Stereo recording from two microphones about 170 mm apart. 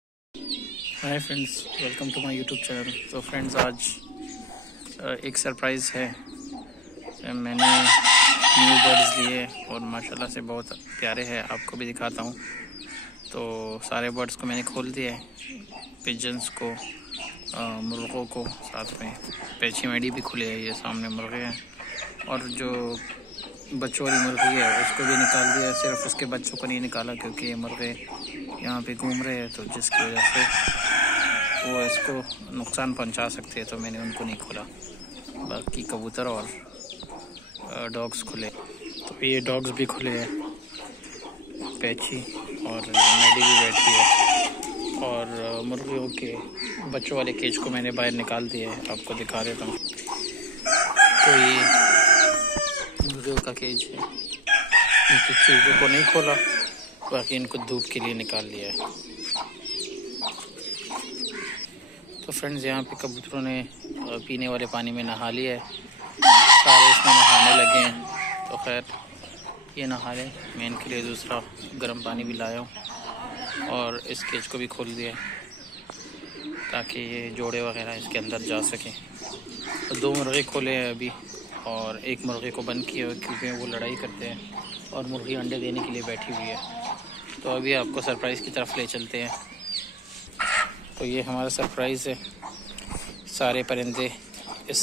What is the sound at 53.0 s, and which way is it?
Chicken, 10° left (ahead or behind).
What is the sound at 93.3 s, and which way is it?
Speech, centre (ahead or behind).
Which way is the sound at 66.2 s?
20° right (ahead or behind).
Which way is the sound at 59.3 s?
20° right (ahead or behind).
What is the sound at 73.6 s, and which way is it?
Speech, centre (ahead or behind).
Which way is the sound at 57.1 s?
5° left (ahead or behind).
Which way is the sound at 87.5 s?
Centre (ahead or behind).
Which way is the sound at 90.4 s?
10° left (ahead or behind).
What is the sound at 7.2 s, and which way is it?
Speech, 5° left (ahead or behind).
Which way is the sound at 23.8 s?
10° left (ahead or behind).